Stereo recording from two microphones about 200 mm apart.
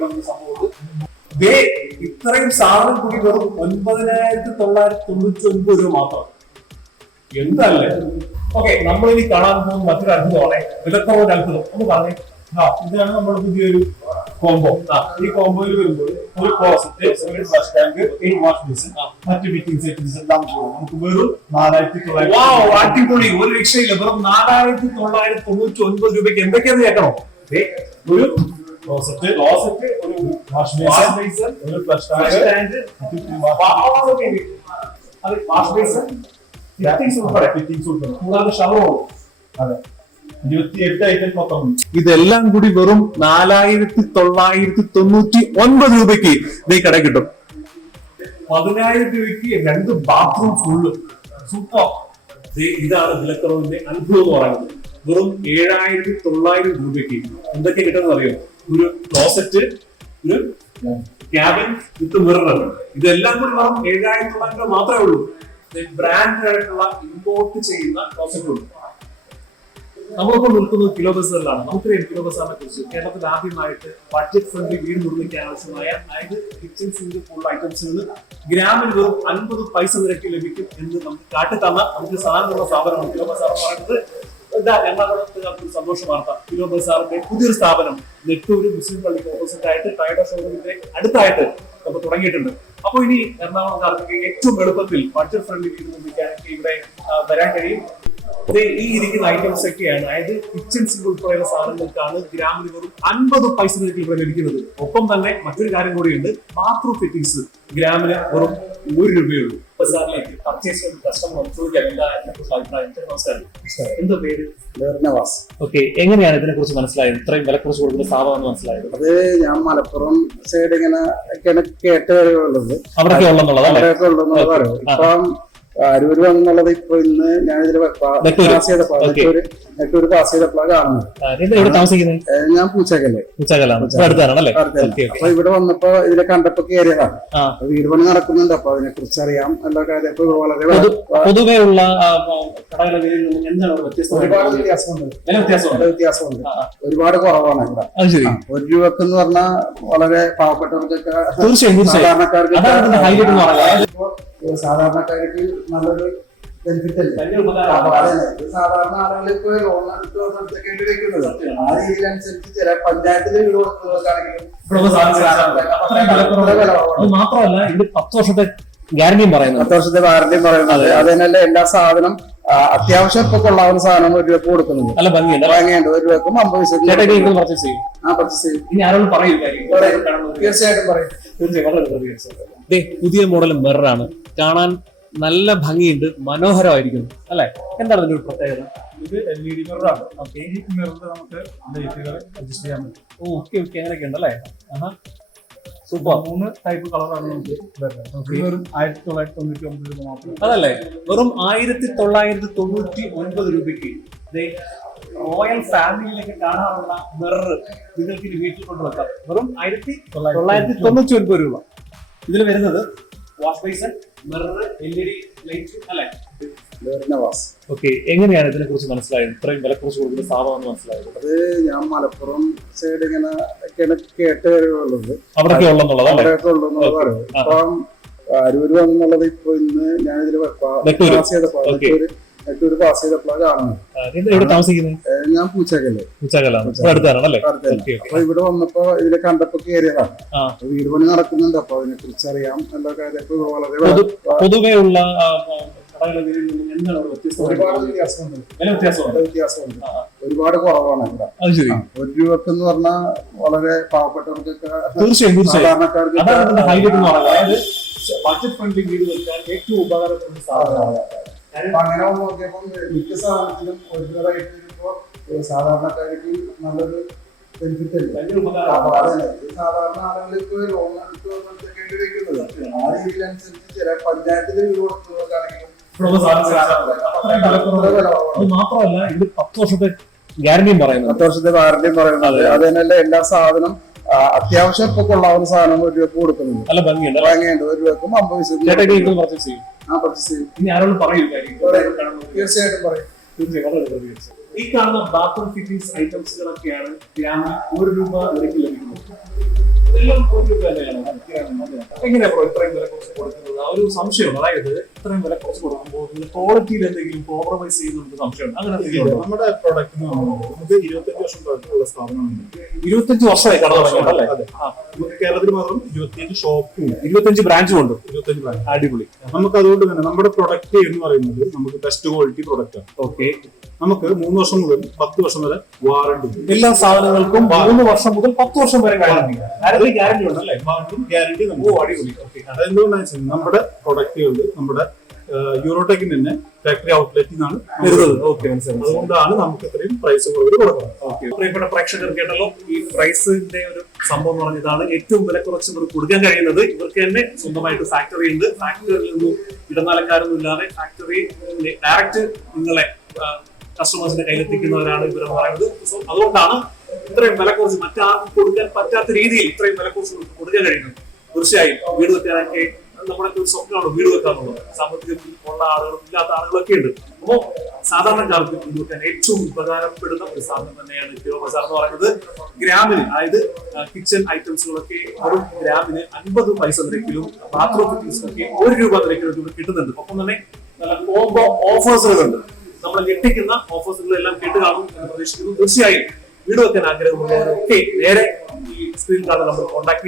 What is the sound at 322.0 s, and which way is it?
Speech, centre (ahead or behind).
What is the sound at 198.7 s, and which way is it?
Speech, 10° left (ahead or behind).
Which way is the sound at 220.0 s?
Centre (ahead or behind).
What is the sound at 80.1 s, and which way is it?
A man's voice, centre (ahead or behind).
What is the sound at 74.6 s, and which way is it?
A man's voice, centre (ahead or behind).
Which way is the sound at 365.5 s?
Centre (ahead or behind).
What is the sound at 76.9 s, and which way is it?
A man's voice, centre (ahead or behind).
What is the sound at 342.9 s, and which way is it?
Speech, 5° left (ahead or behind).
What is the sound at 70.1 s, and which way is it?
A man's voice, 15° left (ahead or behind).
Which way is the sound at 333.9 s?
Centre (ahead or behind).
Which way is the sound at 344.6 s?
10° left (ahead or behind).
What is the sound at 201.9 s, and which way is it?
Speech, 10° left (ahead or behind).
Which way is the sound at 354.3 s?
5° left (ahead or behind).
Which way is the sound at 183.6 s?
25° left (ahead or behind).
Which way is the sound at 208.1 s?
Centre (ahead or behind).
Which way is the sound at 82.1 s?
Centre (ahead or behind).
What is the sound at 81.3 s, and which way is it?
A man's voice, 10° left (ahead or behind).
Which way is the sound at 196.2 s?
Centre (ahead or behind).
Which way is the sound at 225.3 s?
40° left (ahead or behind).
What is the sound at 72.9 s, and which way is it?
A man's voice, 15° left (ahead or behind).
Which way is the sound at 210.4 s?
10° left (ahead or behind).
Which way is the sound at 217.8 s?
40° left (ahead or behind).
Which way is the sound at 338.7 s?
Centre (ahead or behind).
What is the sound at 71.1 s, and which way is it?
A man's voice, centre (ahead or behind).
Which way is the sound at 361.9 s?
Centre (ahead or behind).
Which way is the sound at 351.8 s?
5° left (ahead or behind).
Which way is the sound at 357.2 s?
10° left (ahead or behind).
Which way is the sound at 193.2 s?
20° left (ahead or behind).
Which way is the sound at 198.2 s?
20° left (ahead or behind).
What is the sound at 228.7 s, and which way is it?
Speech, 5° left (ahead or behind).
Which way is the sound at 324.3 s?
15° left (ahead or behind).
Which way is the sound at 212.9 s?
Centre (ahead or behind).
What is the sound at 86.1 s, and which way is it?
A man's voice, 10° left (ahead or behind).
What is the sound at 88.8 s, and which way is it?
A man's voice, centre (ahead or behind).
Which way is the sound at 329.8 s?
5° left (ahead or behind).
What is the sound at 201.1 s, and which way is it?
Speech, 20° left (ahead or behind).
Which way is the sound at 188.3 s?
Centre (ahead or behind).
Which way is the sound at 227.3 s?
40° left (ahead or behind).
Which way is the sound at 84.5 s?
Centre (ahead or behind).